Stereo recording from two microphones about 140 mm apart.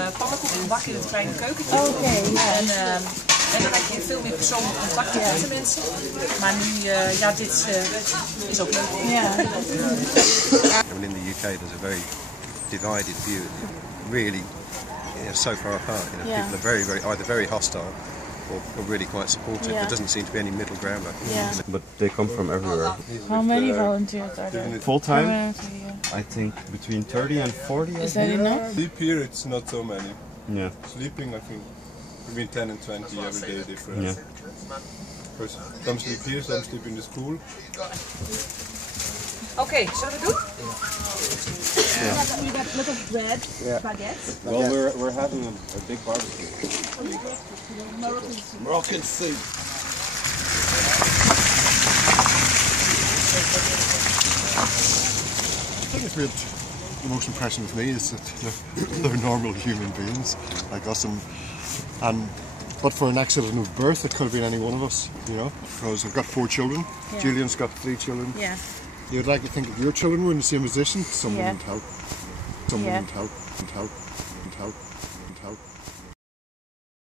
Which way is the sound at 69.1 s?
50° right (ahead or behind).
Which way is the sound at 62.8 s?
35° right (ahead or behind).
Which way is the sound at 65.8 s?
5° right (ahead or behind).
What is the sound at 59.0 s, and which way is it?
Speech, 5° left (ahead or behind).